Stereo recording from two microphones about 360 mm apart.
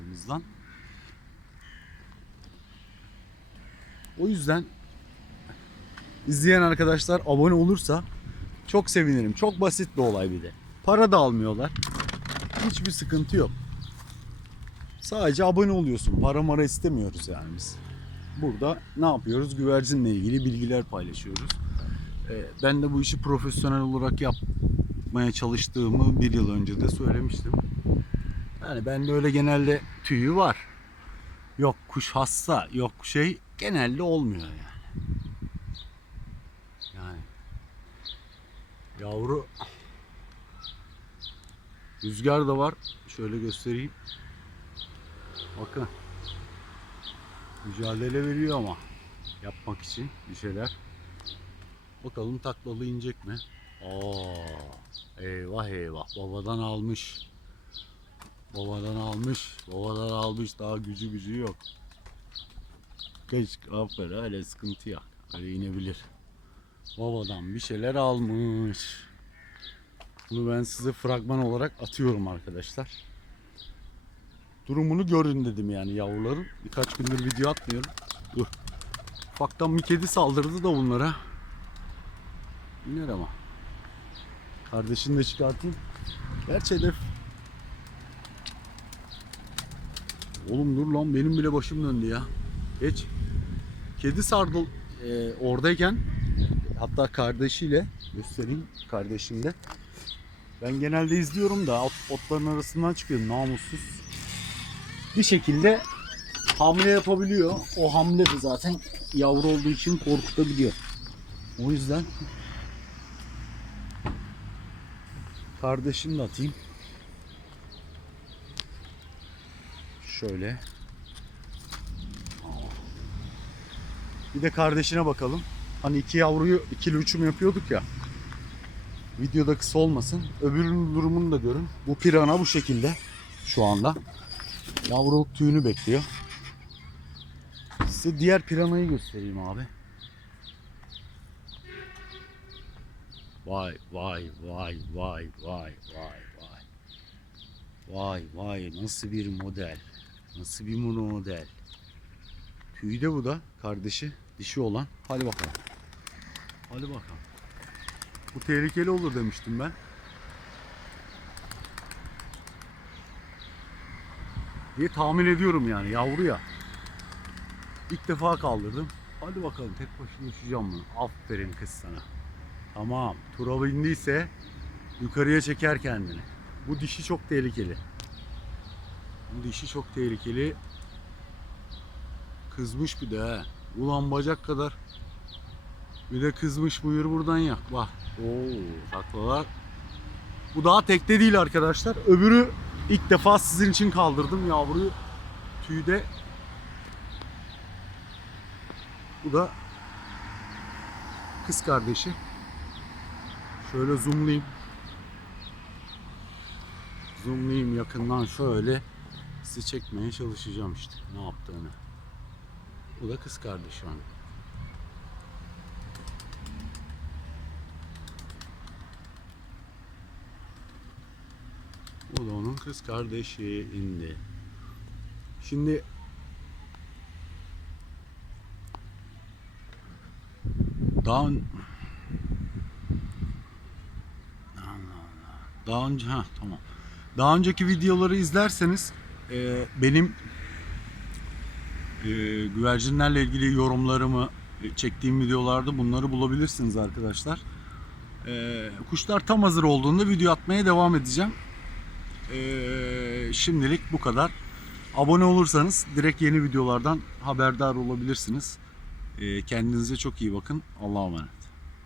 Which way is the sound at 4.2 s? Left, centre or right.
Centre.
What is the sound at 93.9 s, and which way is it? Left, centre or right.
Speech, centre.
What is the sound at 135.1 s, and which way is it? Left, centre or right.
Speech, right.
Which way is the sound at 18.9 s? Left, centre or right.
Centre.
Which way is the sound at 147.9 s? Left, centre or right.
Centre.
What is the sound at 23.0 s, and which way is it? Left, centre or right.
Speech, centre.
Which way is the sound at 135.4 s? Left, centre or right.
Centre.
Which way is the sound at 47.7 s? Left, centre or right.
Centre.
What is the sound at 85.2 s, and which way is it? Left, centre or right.
Speech, left.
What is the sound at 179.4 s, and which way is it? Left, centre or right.
Speech, centre.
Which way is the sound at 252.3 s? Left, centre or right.
Centre.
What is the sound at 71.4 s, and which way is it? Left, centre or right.
Speech, centre.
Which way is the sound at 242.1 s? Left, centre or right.
Centre.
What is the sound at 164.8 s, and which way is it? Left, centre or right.
Speech, centre.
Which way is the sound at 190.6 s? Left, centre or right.
Centre.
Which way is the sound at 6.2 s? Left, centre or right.
Centre.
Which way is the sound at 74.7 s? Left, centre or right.
Centre.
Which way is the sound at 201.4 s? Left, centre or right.
Centre.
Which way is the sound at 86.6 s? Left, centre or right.
Centre.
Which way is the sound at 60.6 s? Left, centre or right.
Left.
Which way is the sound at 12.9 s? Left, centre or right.
Left.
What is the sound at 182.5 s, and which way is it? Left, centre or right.
Speech, centre.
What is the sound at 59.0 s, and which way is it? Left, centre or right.
Speech, centre.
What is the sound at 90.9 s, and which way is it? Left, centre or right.
Speech, centre.